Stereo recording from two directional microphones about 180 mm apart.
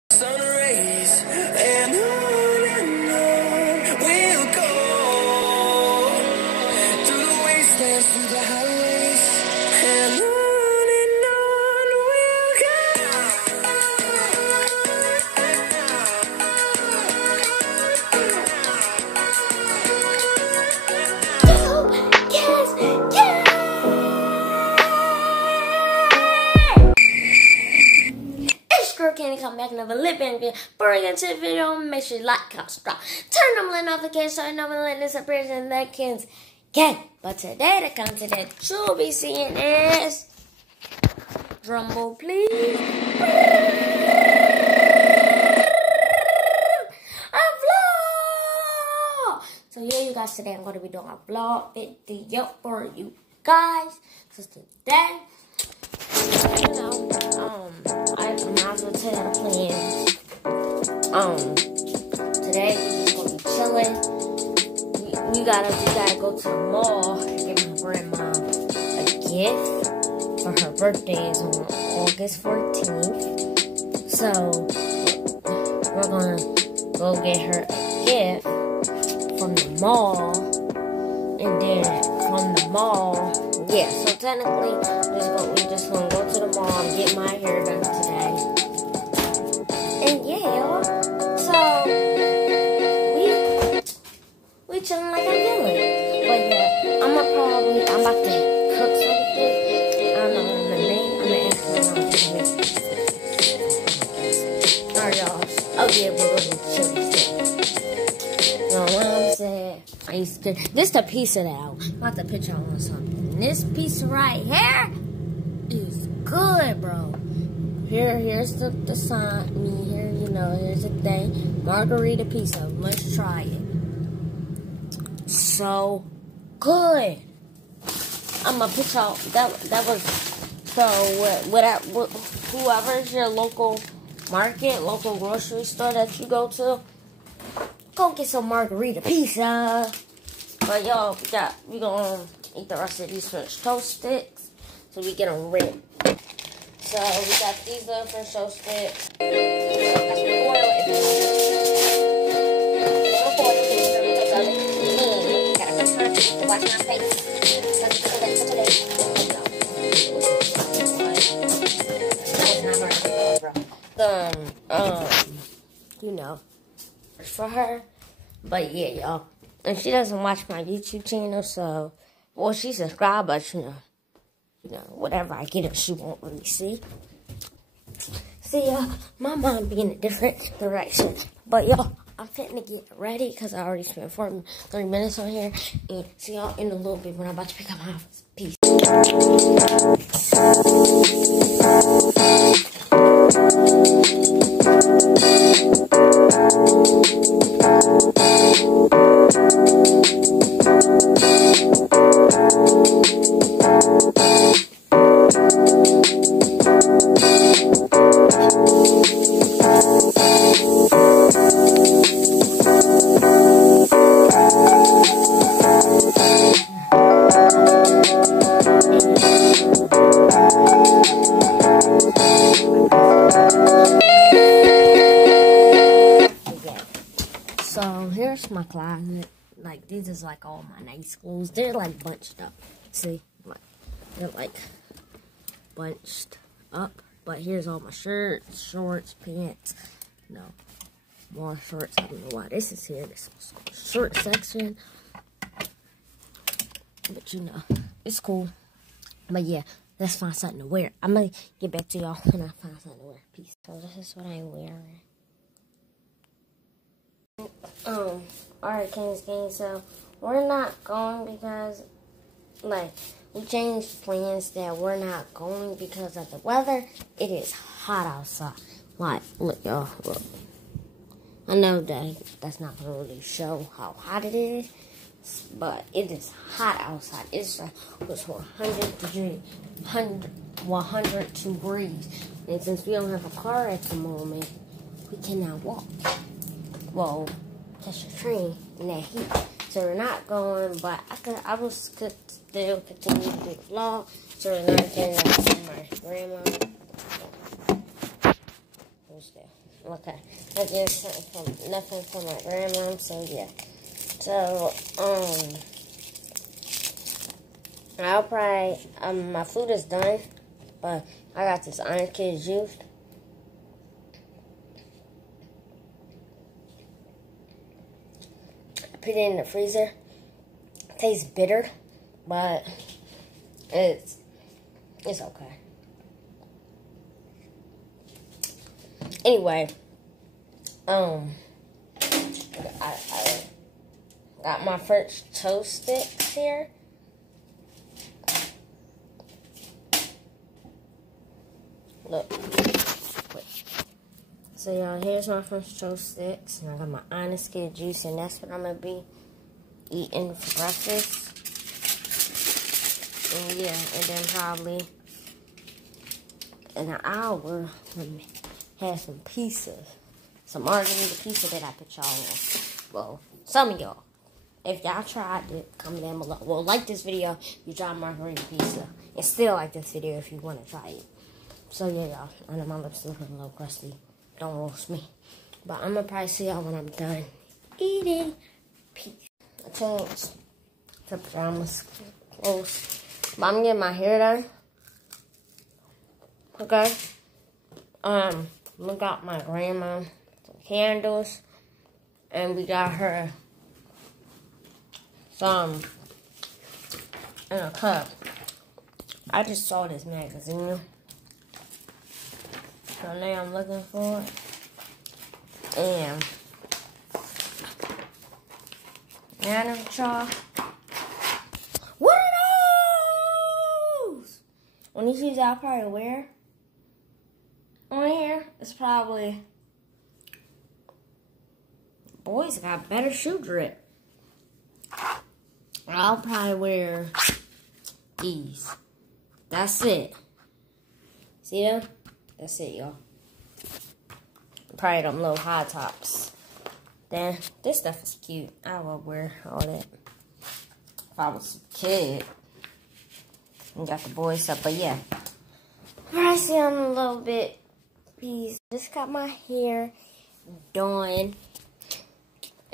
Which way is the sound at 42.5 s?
35° left (ahead or behind).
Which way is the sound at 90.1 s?
25° left (ahead or behind).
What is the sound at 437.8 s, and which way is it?
A woman's voice, 55° right (ahead or behind).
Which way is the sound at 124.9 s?
10° right (ahead or behind).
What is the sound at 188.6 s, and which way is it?
Music, 30° left (ahead or behind).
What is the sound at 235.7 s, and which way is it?
Speech, 30° right (ahead or behind).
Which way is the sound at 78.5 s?
25° left (ahead or behind).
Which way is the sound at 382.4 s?
Centre (ahead or behind).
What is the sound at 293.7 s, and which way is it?
Speech, 10° right (ahead or behind).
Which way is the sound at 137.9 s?
Centre (ahead or behind).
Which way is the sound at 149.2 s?
25° left (ahead or behind).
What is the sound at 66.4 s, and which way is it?
Music, 20° left (ahead or behind).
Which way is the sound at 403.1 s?
25° right (ahead or behind).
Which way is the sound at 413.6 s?
35° right (ahead or behind).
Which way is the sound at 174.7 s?
15° right (ahead or behind).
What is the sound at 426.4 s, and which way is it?
A woman's voice, 25° right (ahead or behind).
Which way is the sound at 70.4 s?
15° left (ahead or behind).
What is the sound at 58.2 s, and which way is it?
Music, 15° left (ahead or behind).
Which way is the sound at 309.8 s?
10° right (ahead or behind).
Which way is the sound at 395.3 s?
30° right (ahead or behind).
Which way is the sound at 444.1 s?
5° right (ahead or behind).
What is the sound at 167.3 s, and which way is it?
A woman's voice, centre (ahead or behind).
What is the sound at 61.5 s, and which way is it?
Music, 15° left (ahead or behind).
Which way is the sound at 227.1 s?
15° right (ahead or behind).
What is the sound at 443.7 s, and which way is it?
Speech, 15° right (ahead or behind).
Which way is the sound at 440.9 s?
25° right (ahead or behind).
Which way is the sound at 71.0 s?
30° left (ahead or behind).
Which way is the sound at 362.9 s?
Centre (ahead or behind).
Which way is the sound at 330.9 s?
10° right (ahead or behind).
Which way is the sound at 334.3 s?
15° right (ahead or behind).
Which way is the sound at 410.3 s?
45° right (ahead or behind).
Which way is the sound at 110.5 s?
20° right (ahead or behind).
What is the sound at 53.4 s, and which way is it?
Child singing, 5° left (ahead or behind).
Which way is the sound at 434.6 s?
25° right (ahead or behind).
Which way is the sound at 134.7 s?
15° right (ahead or behind).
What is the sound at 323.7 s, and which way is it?
Speech, centre (ahead or behind).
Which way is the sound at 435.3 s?
25° right (ahead or behind).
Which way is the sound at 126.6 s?
25° right (ahead or behind).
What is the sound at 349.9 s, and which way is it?
Speech, 20° right (ahead or behind).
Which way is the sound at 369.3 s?
10° right (ahead or behind).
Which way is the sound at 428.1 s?
20° right (ahead or behind).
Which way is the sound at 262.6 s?
5° right (ahead or behind).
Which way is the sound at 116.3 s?
10° right (ahead or behind).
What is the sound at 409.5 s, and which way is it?
Speech, centre (ahead or behind).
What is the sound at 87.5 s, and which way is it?
Music, 30° left (ahead or behind).